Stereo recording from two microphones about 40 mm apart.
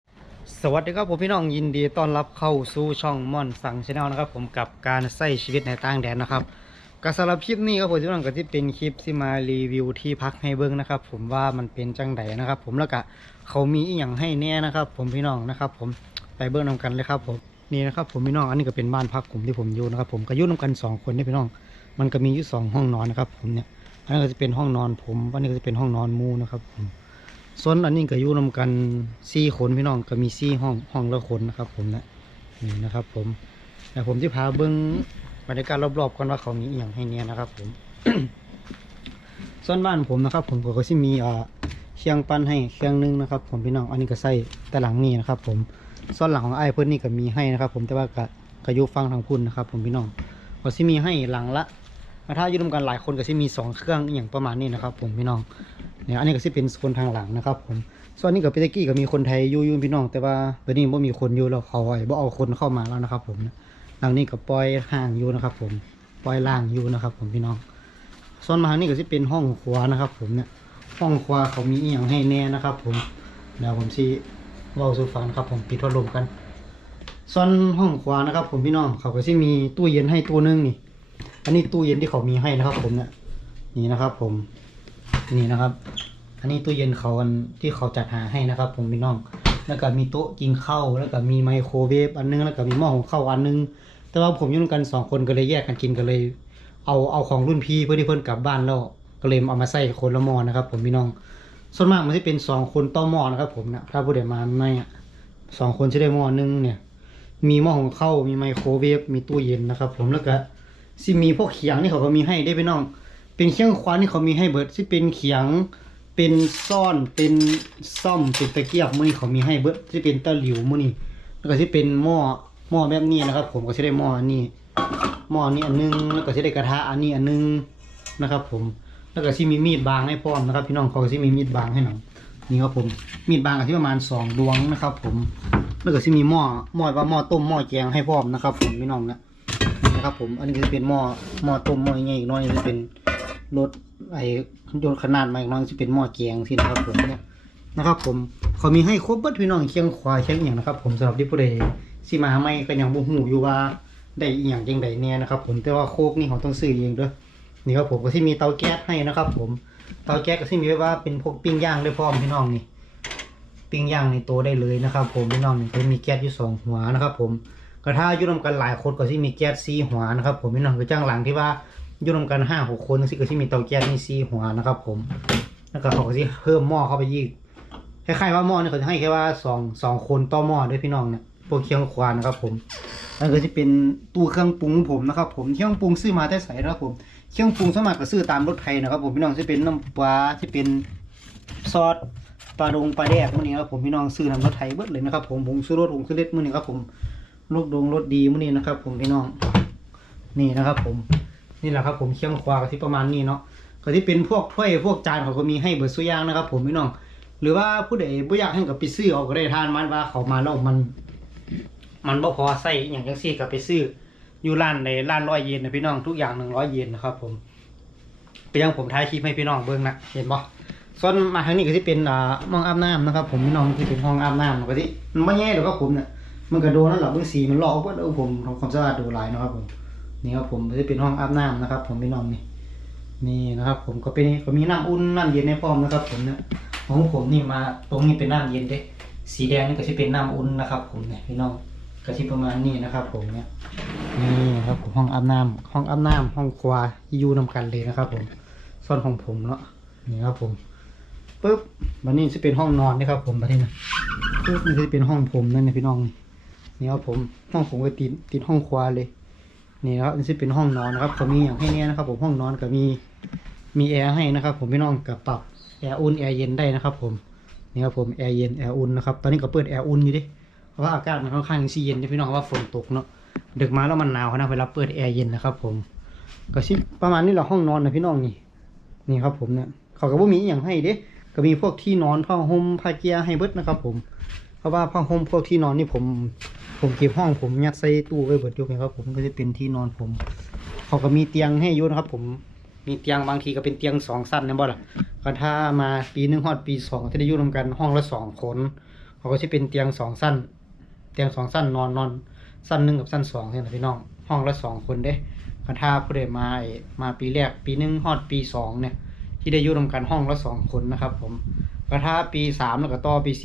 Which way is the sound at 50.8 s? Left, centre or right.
Centre.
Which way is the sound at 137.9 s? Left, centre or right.
Left.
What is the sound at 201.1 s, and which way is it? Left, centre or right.
Music, left.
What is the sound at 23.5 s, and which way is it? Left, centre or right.
Speech, left.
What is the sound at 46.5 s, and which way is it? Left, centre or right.
Speech, right.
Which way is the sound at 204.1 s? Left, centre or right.
Centre.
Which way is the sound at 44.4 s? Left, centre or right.
Centre.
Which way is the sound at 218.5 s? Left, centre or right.
Left.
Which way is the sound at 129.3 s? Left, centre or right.
Centre.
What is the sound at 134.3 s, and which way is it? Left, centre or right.
Speech, left.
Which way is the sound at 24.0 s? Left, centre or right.
Centre.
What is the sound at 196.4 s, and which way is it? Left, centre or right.
Speech, left.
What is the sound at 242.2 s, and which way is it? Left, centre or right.
Speech, left.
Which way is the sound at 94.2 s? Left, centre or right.
Centre.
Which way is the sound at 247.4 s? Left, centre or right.
Left.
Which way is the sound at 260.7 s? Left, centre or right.
Left.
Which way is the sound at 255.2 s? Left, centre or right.
Centre.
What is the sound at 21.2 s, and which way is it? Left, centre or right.
Speech, left.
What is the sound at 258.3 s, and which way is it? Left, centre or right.
Speech, centre.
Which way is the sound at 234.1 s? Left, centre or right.
Centre.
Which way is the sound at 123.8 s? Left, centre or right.
Left.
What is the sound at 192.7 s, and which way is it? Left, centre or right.
Speech, left.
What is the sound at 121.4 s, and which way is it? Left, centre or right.
Speech, left.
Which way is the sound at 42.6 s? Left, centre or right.
Centre.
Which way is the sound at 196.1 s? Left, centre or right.
Left.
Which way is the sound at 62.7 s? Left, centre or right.
Centre.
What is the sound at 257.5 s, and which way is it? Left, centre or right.
Speech, right.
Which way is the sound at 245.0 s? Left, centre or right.
Left.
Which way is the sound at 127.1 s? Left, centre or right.
Left.